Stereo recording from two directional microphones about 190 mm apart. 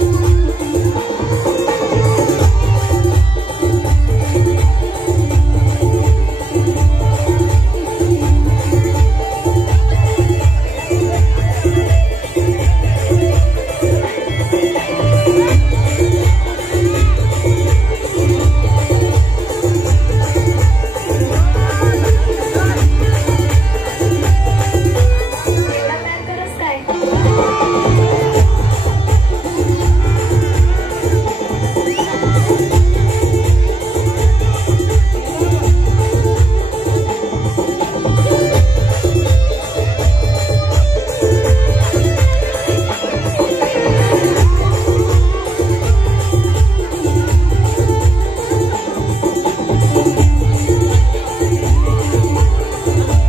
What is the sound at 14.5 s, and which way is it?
Music, 40° left (ahead or behind).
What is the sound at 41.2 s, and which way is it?
Music, 15° left (ahead or behind).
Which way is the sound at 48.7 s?
30° left (ahead or behind).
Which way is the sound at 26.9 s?
25° left (ahead or behind).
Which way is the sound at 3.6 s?
25° left (ahead or behind).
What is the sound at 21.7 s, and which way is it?
Music, 5° left (ahead or behind).